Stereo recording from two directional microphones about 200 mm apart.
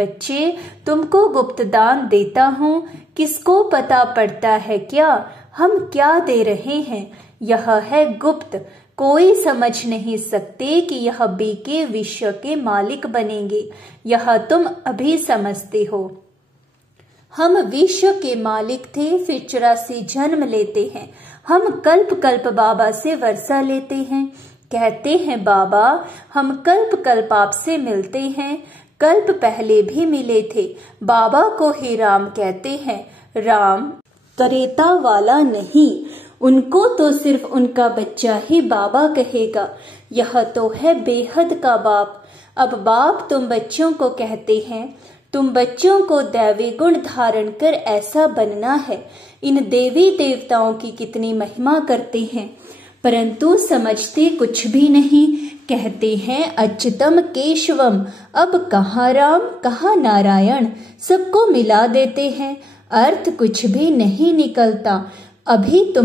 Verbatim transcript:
बच्चे, तुमको गुप्त दान देता हूँ, किसको पता पड़ता है क्या हम क्या दे रहे हैं। यह है गुप्त, कोई समझ नहीं सकते कि यह बीके विश्व के मालिक बनेंगे। यह तुम अभी समझते हो। हम विश्व के मालिक थे, फिर चौरासी जन्म लेते हैं। हम कल्प कल्प बाबा से वर्षा लेते हैं। कहते हैं बाबा हम कल्प कल्प आपसे मिलते हैं। कल्प पहले भी मिले थे। बाबा को ही राम कहते हैं। राम त्रेता वाला नहीं, उनको तो सिर्फ उनका बच्चा ही बाबा कहेगा। यह तो है बेहद का बाप। अब बाप तुम बच्चों को कहते हैं, तुम बच्चों को दैवी गुण धारण कर ऐसा बनना है। इन देवी देवताओं की कितनी महिमा करते हैं, परंतु समझते कुछ भी नहीं। कहते हैं अच्युतम केशवम, अब कहाँ राम कहाँ नारायण, सबको मिला देते हैं। अर्थ कुछ भी नहीं निकलता। अभी तुम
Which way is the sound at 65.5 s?
20° right (ahead or behind).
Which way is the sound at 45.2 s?
5° right (ahead or behind).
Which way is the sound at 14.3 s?
10° right (ahead or behind).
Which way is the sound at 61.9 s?
50° right (ahead or behind).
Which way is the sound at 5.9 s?
5° right (ahead or behind).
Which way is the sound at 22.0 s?
5° right (ahead or behind).